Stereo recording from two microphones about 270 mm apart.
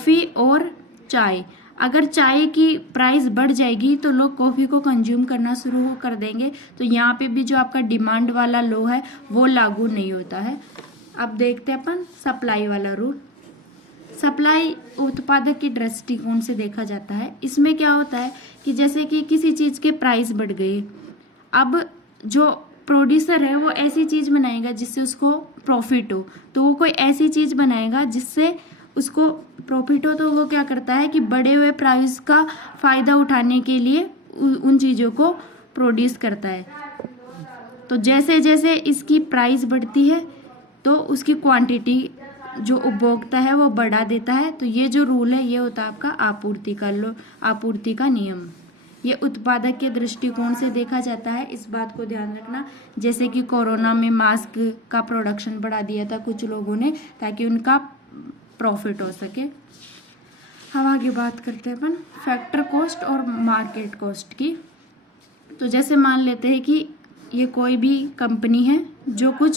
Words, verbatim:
Coffee और चाय। अगर चाय की प्राइस बढ़ जाएगी तो लोग कॉफ़ी को कंज्यूम करना शुरू कर देंगे, तो यहाँ पे भी जो आपका डिमांड वाला लॉ है वो लागू नहीं होता है। अब देखते हैं अपन सप्लाई वाला रूल। सप्लाई उत्पादक के दृष्टिकोण से देखा जाता है। इसमें क्या होता है कि जैसे कि किसी चीज़ के प्राइस बढ़ गए, अब जो प्रोड्यूसर है वो ऐसी चीज़ बनाएगा जिससे उसको प्रॉफिट हो, तो वो कोई ऐसी चीज़ बनाएगा जिससे उसको प्रॉफिट हो, तो वो क्या करता है कि बढ़े हुए प्राइस का फ़ायदा उठाने के लिए उन चीज़ों को प्रोड्यूस करता है। तो जैसे जैसे इसकी प्राइस बढ़ती है तो उसकी क्वांटिटी जो उपभोक्ता है वो बढ़ा देता है। तो ये जो रूल है ये होता है आपका आपूर्ति का लो आपूर्ति का नियम। ये उत्पादक के दृष्टिकोण से देखा जाता है, इस बात को ध्यान रखना। जैसे कि कोरोना में मास्क का प्रोडक्शन बढ़ा दिया था कुछ लोगों ने ताकि उनका प्रॉफिट हो सके। अब आगे बात करते हैं अपन फैक्टर कॉस्ट और मार्केट कॉस्ट की। तो जैसे मान लेते हैं कि ये कोई भी कंपनी है जो कुछ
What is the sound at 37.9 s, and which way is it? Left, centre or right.
Speech, left.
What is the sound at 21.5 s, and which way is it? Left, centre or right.
A woman's voice, left.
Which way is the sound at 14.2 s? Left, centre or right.
Left.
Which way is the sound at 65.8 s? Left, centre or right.
Left.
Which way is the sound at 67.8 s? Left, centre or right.
Left.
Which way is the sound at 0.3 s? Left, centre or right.
Left.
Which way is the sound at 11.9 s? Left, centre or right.
Left.